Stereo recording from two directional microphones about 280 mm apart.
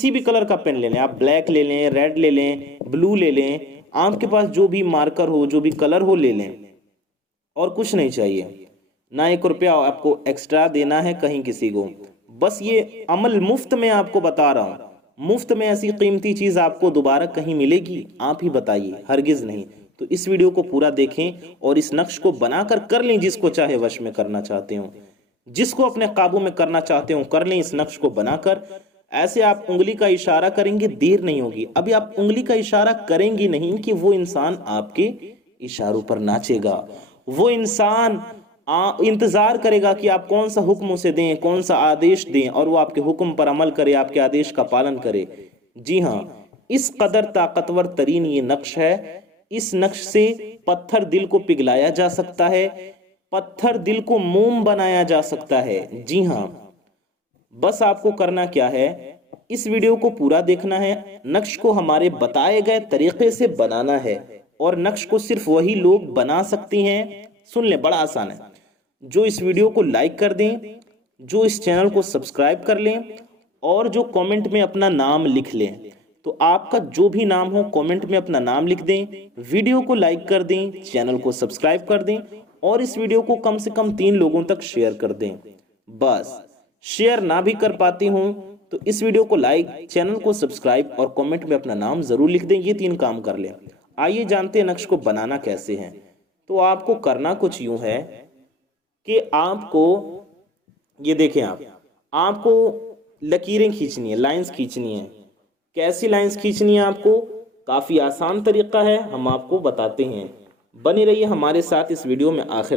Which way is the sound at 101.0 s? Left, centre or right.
Right.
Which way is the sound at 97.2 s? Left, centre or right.
Right.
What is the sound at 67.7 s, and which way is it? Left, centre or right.
Speech, right.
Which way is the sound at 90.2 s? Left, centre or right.
Right.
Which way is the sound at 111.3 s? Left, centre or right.
Right.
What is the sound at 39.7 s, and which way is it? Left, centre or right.
Speech, right.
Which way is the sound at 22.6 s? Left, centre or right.
Right.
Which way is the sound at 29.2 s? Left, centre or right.
Right.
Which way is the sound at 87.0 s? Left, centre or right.
Right.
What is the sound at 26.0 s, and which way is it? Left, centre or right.
Speech, right.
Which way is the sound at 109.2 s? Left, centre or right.
Centre.